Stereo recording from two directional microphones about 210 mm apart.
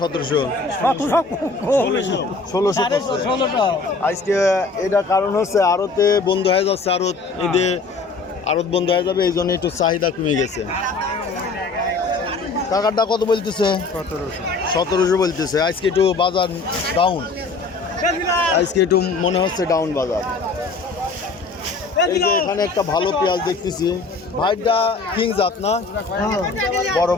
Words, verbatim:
সতেরোশো ষোলোশো আজকে এটা কারণ হচ্ছে আড়তে বন্ধ হয়ে যাচ্ছে, আড়ত ঈদে আড়ত বন্ধ হয়ে যাবে, এই জন্য একটু চাহিদা কমে গেছে। টাকাটা কত বলতেছে? সতেরোশো সতেরোশো বলতেছে। আজকে একটু বাজার ডাউন, আজকে একটু মনে হচ্ছে ডাউন বাজার। এই যে এখানে একটা ভালো পেঁয়াজ দেখতেছি, ভাইটা কিং জাত না, বড়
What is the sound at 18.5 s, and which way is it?
Speech, 55° left (ahead or behind).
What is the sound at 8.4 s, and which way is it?
A man's voice, 30° left (ahead or behind).